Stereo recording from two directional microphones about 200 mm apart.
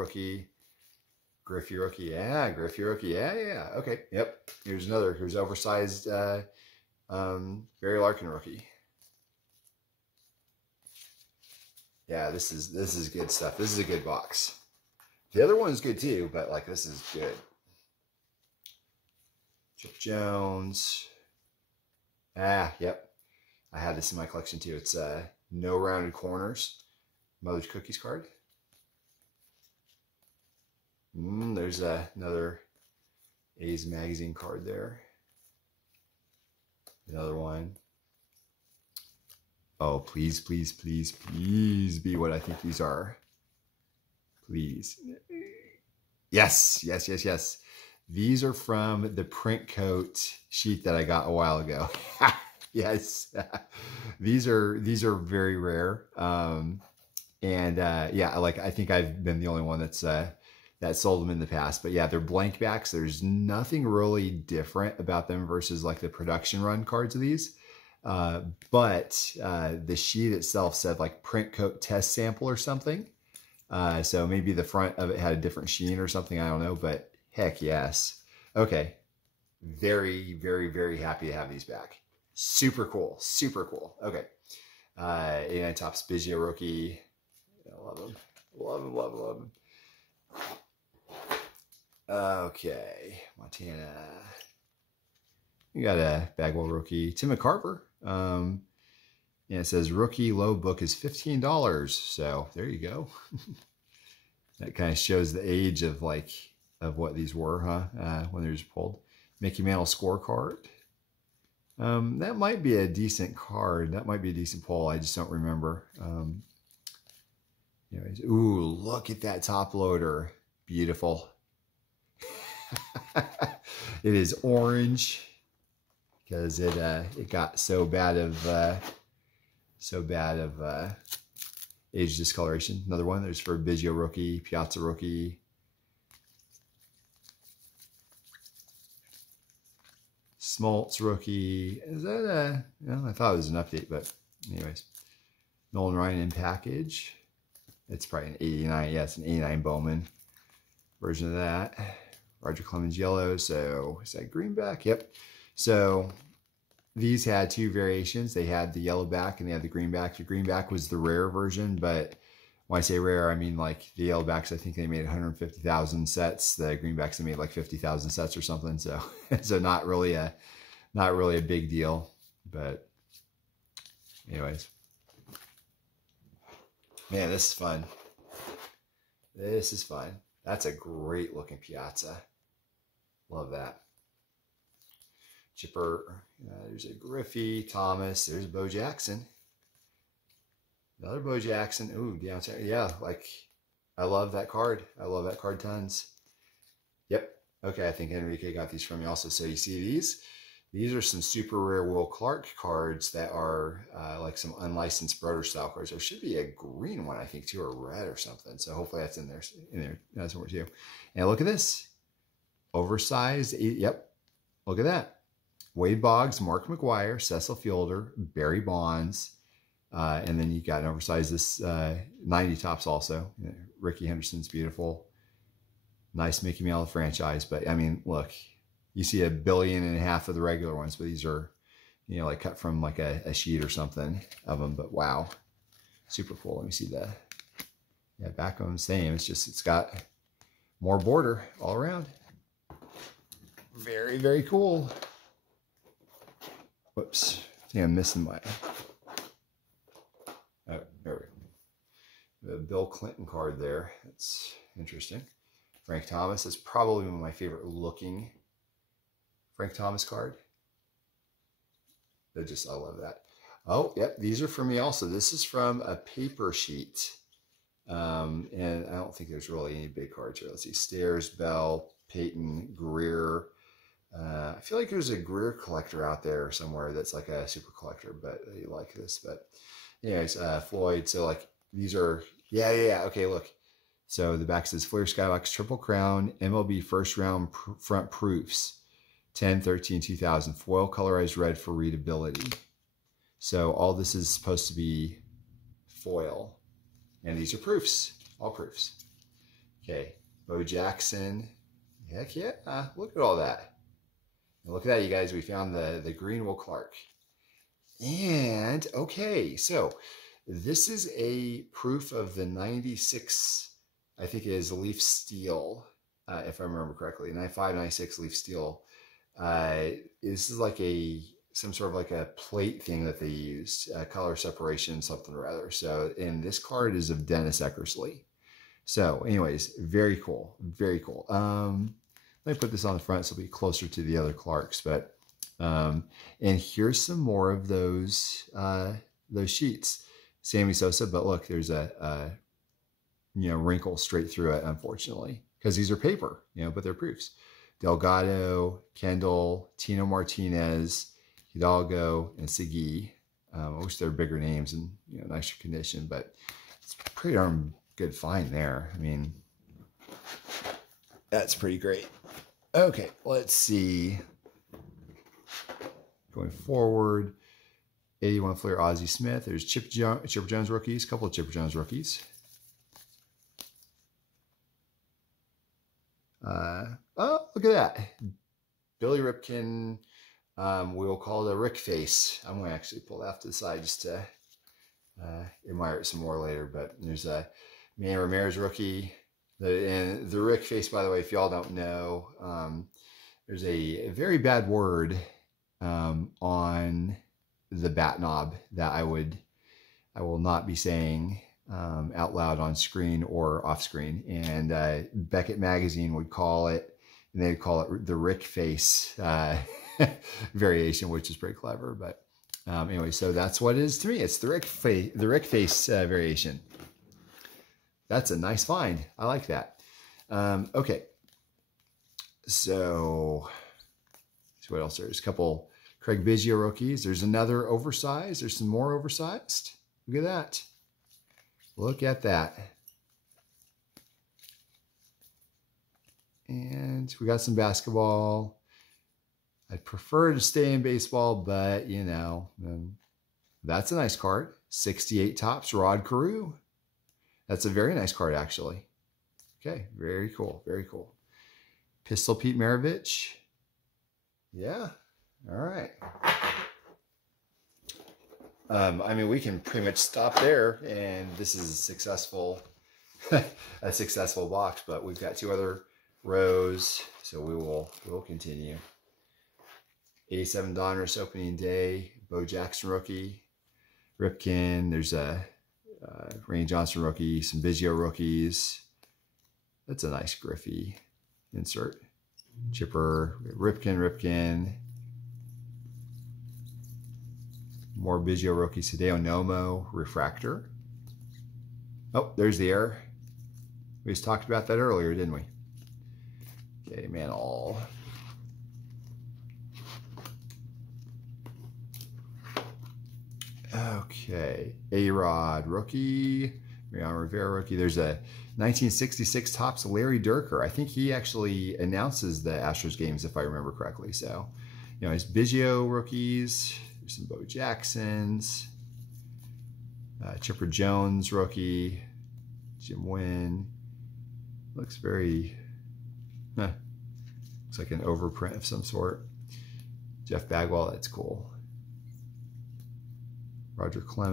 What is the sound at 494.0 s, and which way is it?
Speech, 15° left (ahead or behind).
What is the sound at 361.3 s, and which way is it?
Speech, 40° left (ahead or behind).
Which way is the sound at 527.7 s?
15° left (ahead or behind).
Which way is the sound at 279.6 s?
25° left (ahead or behind).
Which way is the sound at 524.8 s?
15° left (ahead or behind).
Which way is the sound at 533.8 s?
20° left (ahead or behind).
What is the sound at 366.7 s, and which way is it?
Speech, 25° left (ahead or behind).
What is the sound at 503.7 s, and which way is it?
Speech, 10° left (ahead or behind).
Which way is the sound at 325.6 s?
25° left (ahead or behind).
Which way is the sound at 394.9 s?
20° left (ahead or behind).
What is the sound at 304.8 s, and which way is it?
Speech, 25° left (ahead or behind).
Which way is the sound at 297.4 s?
25° left (ahead or behind).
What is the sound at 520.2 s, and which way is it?
Speech, 15° left (ahead or behind).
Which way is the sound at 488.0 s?
10° left (ahead or behind).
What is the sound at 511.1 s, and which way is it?
Speech, 10° left (ahead or behind).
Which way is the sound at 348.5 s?
25° left (ahead or behind).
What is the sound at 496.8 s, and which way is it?
Speech, 15° left (ahead or behind).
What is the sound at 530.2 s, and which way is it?
Speech, 15° left (ahead or behind).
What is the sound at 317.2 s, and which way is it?
Speech, 25° left (ahead or behind).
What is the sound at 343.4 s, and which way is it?
Speech, 25° left (ahead or behind).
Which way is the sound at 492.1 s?
15° left (ahead or behind).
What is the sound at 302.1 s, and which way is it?
Speech, 25° left (ahead or behind).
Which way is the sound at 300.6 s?
25° left (ahead or behind).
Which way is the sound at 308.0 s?
25° left (ahead or behind).